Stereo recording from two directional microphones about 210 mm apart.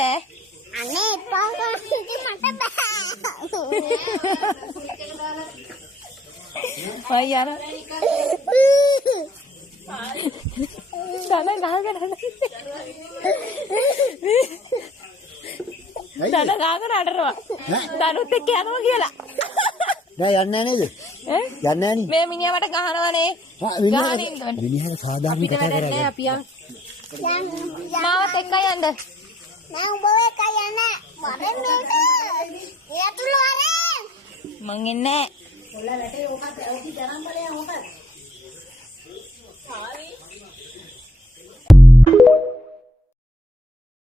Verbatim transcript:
అన్నే यार दादा कहाँ कर दादा कहाँ कर आडर वा दादा उत्ते क्या तो गया dah yanne nede eh yanne ni me miniya mata gahanawa ne miniha sadharana katha karaya apiya mawat ekka yanda na ubawa ekka yanna maren meka yatulu aren man enne ola late oka oki jaran bale oka sorry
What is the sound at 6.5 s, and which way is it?
A woman's voice, 15° left (ahead or behind).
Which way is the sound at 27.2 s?
30° left (ahead or behind).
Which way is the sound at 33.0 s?
15° left (ahead or behind).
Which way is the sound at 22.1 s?
20° left (ahead or behind).